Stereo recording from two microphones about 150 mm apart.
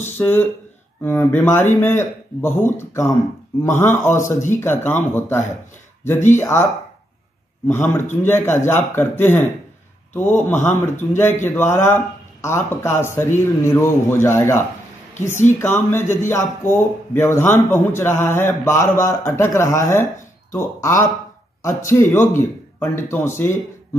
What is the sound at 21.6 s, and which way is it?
Speech, 15° left (ahead or behind).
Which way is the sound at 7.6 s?
15° left (ahead or behind).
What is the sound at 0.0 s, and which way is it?
Speech, 10° left (ahead or behind).